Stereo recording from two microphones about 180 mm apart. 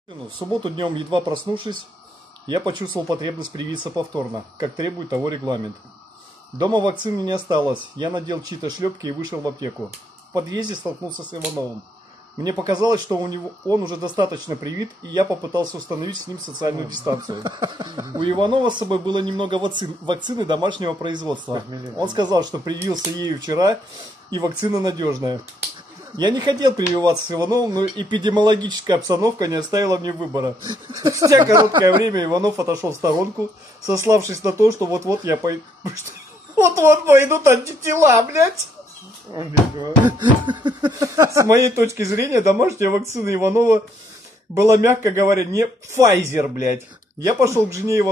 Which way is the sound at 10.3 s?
25° right (ahead or behind).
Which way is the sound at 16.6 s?
20° right (ahead or behind).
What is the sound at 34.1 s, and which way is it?
Speech, 15° right (ahead or behind).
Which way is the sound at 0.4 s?
25° right (ahead or behind).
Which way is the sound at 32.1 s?
20° right (ahead or behind).